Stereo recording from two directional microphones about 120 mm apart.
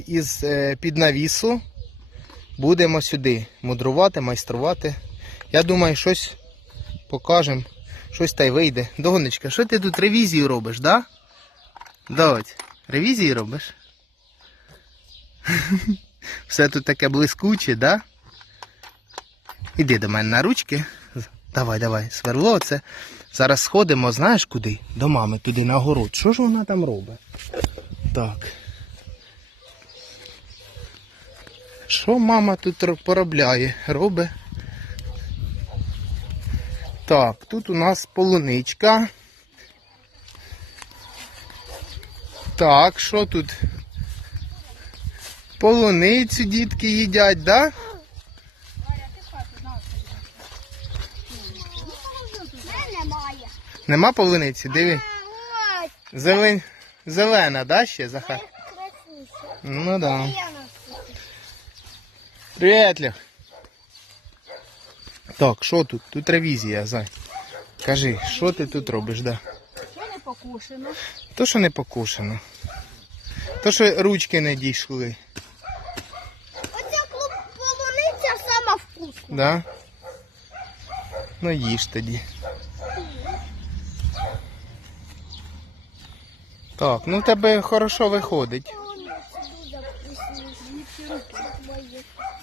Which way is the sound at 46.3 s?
35° right (ahead or behind).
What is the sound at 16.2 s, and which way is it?
Speech, 35° right (ahead or behind).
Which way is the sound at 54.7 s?
40° right (ahead or behind).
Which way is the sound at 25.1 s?
85° right.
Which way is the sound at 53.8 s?
25° right (ahead or behind).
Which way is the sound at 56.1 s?
20° right (ahead or behind).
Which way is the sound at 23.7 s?
40° right (ahead or behind).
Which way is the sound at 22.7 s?
15° right (ahead or behind).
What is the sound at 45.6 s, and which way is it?
Speech, 25° right (ahead or behind).